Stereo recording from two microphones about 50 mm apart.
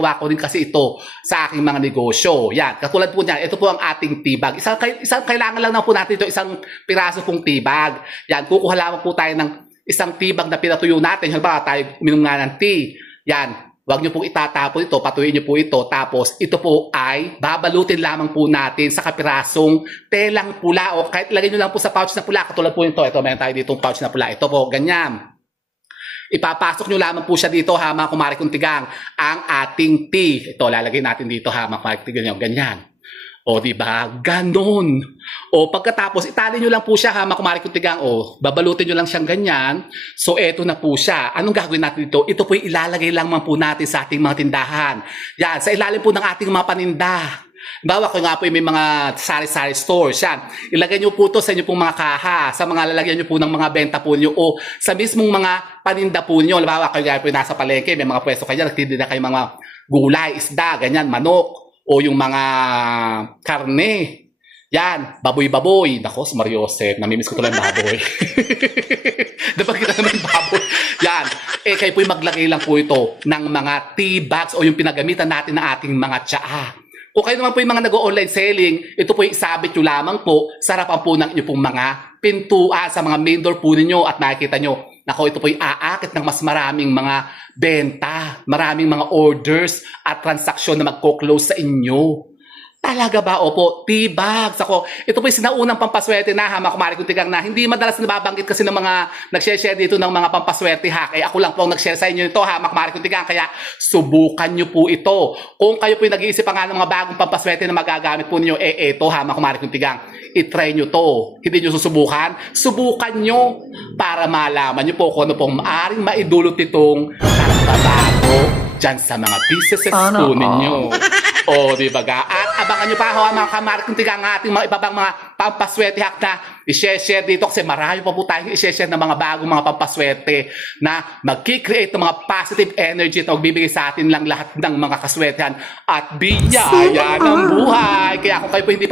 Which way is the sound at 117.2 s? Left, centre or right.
Centre.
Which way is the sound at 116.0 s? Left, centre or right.
Right.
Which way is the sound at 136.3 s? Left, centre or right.
Centre.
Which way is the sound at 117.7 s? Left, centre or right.
Centre.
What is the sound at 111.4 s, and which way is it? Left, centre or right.
Speech, centre.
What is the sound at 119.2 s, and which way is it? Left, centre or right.
Speech, centre.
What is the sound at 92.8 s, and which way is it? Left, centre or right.
Speech, centre.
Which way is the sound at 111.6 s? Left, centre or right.
Right.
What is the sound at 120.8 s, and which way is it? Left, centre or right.
Speech, centre.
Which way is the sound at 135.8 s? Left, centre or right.
Right.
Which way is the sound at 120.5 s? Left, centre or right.
Centre.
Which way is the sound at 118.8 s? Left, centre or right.
Centre.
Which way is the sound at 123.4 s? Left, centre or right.
Right.